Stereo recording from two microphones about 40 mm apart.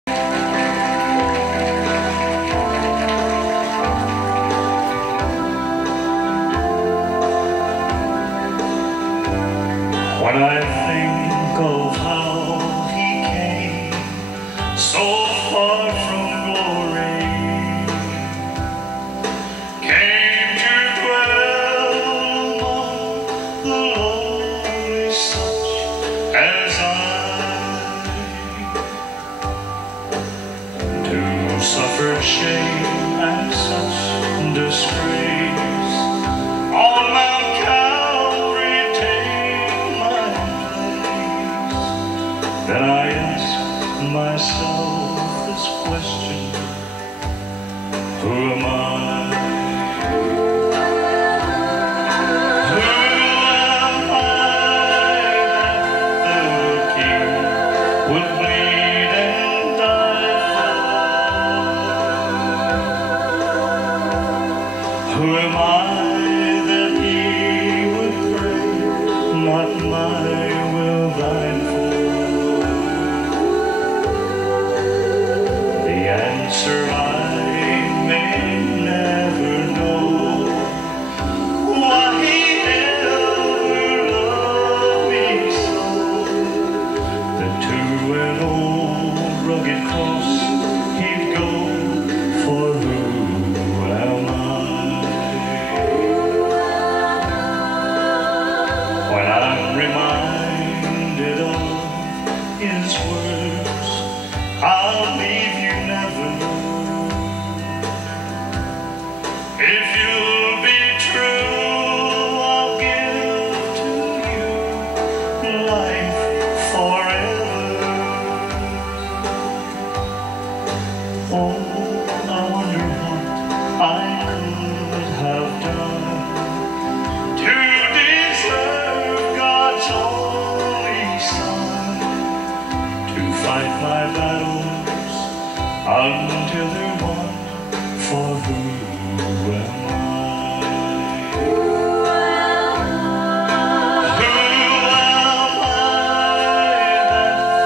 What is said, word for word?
When I think of how he came so far from glory, came to dwell among the lonely such as I, to suffer shame and such disgrace on Mount then I ask myself this question: who am I? Who am I that the King would bleed and die for? Who am I that he would pray, not my will thine for? Answer I may never know, why he ever loved me so, that to an old rugged cross he'd go, for who am I? When I'm reminded of his words, I'll leave you never, if you'll be true. I'll give to you life forever. Oh, I wonder what I could have done to deserve God's only Son, to fight my battle until they're won, for who am I? Who am I?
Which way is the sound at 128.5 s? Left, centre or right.
Centre.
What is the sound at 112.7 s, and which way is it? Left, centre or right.
Music, right.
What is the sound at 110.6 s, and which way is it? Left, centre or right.
Music, right.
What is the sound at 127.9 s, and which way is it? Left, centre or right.
Music, right.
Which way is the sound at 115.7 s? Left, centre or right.
Centre.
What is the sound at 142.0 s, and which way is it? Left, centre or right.
Music, right.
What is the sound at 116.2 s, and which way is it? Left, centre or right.
Music, right.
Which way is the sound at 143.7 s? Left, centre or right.
Right.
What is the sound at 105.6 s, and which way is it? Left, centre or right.
Music, right.